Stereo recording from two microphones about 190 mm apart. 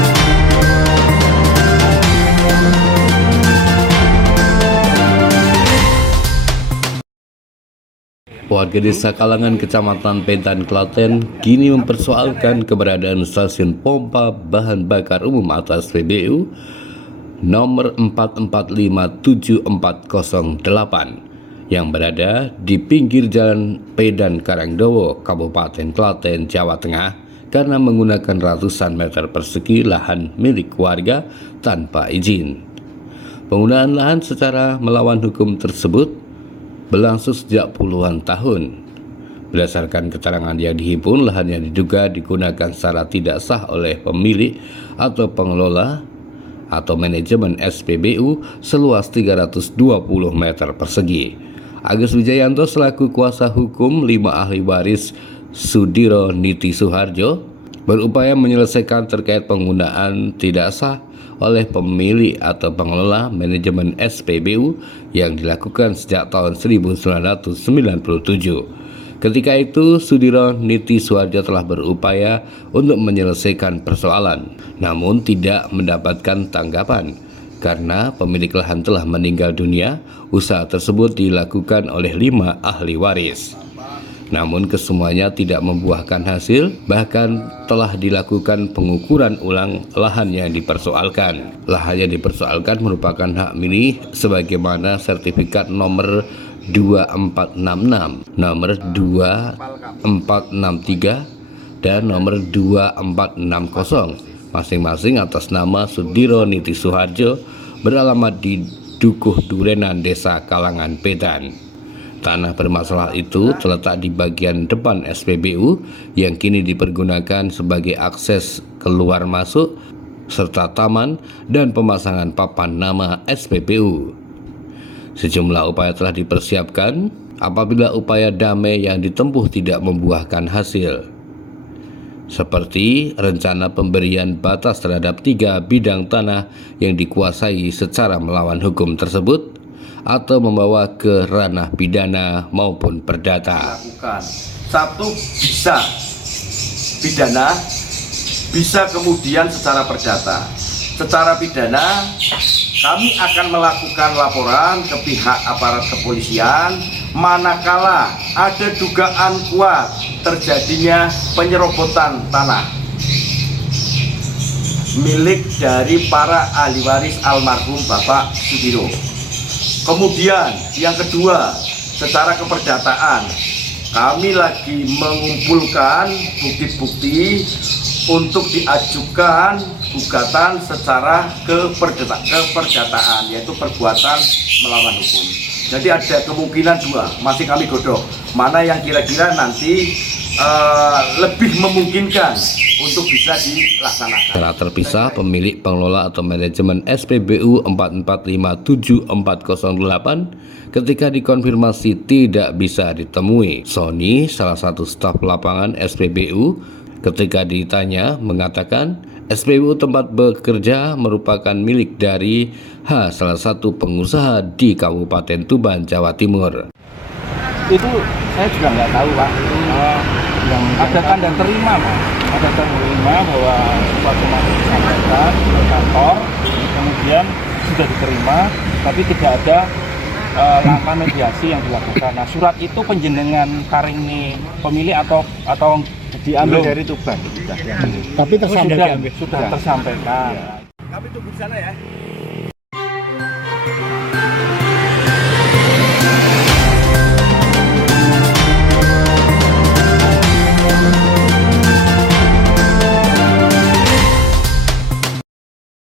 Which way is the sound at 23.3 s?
35° left (ahead or behind).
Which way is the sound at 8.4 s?
40° left (ahead or behind).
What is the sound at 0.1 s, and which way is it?
Music, centre (ahead or behind).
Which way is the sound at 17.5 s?
40° left (ahead or behind).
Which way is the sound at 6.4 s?
Centre (ahead or behind).